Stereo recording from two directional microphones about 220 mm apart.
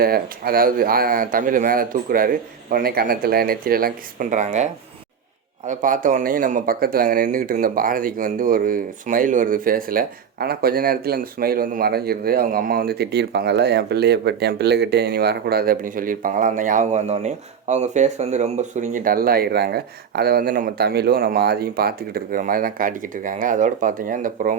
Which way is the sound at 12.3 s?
40° right (ahead or behind).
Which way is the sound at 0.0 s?
45° right (ahead or behind).